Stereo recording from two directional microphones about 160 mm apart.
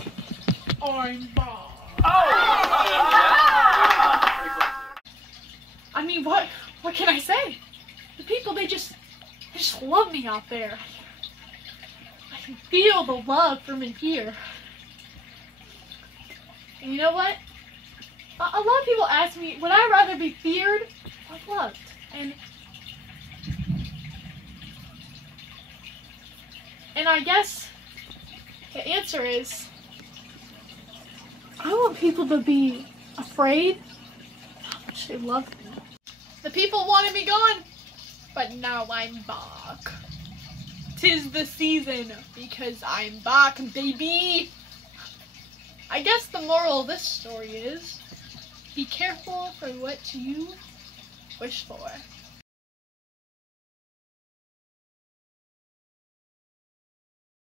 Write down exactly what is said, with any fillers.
I'm Bob. Oh! I mean, what? What can I say? The people, they just, they just love me out there. I can feel the love from in here. And you know what? A, a lot of people ask me, would I rather be feared or loved? And and I guess the answer is, I want people to be afraid how much they love me. The people wanted me gone, but now I'm back. 'Tis the season because I'm back, baby. I guess the moral of this story is, be careful for what you wish for.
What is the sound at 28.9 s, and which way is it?
Speech, 25° right (ahead or behind).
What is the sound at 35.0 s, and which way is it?
A woman's voice, 20° right (ahead or behind).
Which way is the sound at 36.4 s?
15° right (ahead or behind).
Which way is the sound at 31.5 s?
20° right (ahead or behind).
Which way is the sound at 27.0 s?
15° right (ahead or behind).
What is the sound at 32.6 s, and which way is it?
Bathtub, 10° right (ahead or behind).